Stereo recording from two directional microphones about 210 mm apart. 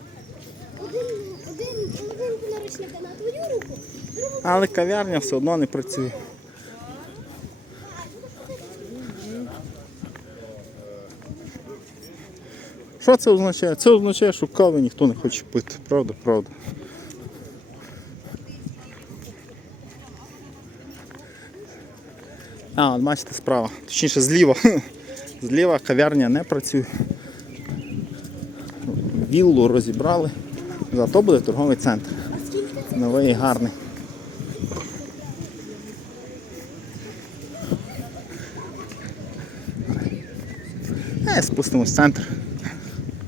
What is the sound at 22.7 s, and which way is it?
Speech, 25° left (ahead or behind).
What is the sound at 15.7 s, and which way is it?
Speech, 10° right (ahead or behind).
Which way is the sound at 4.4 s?
10° left (ahead or behind).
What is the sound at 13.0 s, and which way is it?
Speech, 15° left (ahead or behind).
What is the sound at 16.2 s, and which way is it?
Speech, 15° left (ahead or behind).